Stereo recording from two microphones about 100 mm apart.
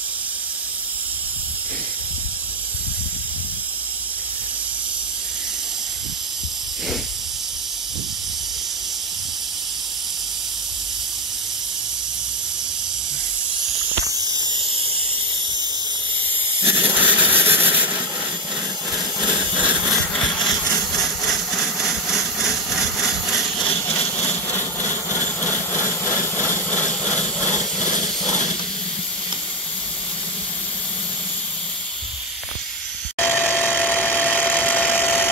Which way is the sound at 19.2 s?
15° right (ahead or behind).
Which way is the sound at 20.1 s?
5° left (ahead or behind).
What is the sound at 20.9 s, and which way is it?
Engine, centre (ahead or behind).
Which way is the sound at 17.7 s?
15° right (ahead or behind).